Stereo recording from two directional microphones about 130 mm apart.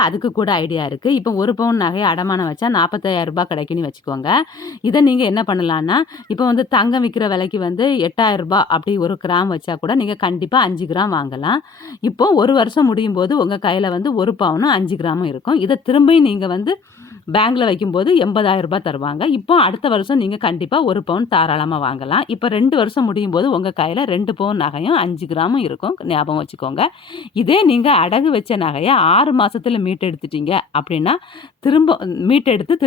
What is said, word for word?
அதுக்கு கூட ஐடியா இருக்குது. இப்போ ஒரு பவுன் நகையை அடமானம் வச்சா நாற்பத்தாயிரம் ரூபாய் கிடைக்குன்னு வச்சுக்கோங்க. இதை நீங்கள் என்ன பண்ணலான்னா, இப்போ வந்து தங்கம் விற்கிற விலைக்கு வந்து எட்டாயிரம் ரூபாய் அப்படி ஒரு கிராம் வச்சா கூட நீங்கள் கண்டிப்பாக அஞ்சு கிராம் வாங்கலாம். இப்போது ஒரு வருஷம் முடியும் போது உங்கள் கையில் வந்து ஒரு பவுனும் அஞ்சு கிராமும் இருக்கும். இதை திரும்பி நீங்கள் வந்து பேங்க்கில் வைக்கும்போது எண்பதாயிரம் ரூபாய் தருவாங்க. இப்போ அடுத்த வருஷம் நீங்கள் கண்டிப்பாக ஒரு பவுன் தாராளமாக வாங்கலாம். இப்போ ரெண்டு வருஷம் முடியும் போது உங்கள் கையில் ரெண்டு பவுன் நகையும் அஞ்சு கிராமும் இருக்கும், ஞாபகம் வச்சுக்கோங்க. இதே நீங்கள் அடகு வச்ச நகையை ஆறு மாதத்தில் மீட்டெடுத்துட்டீங்க அப்படின்னா திரும்ப மீட்டெடுத்து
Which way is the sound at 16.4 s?
35° left (ahead or behind).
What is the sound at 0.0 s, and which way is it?
A woman's voice, 35° left (ahead or behind).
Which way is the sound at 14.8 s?
40° left (ahead or behind).